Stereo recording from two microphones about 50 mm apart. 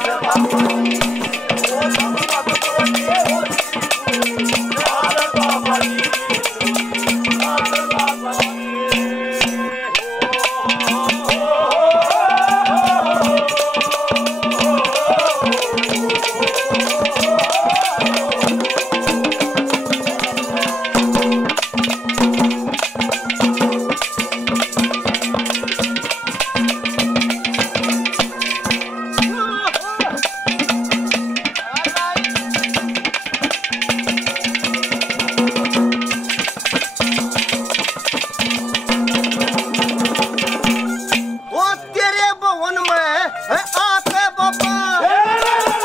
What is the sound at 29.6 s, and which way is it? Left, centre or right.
Music, left.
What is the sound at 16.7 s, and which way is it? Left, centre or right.
Music, centre.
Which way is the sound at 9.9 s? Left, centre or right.
Centre.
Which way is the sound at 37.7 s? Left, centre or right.
Centre.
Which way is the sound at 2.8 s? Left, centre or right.
Centre.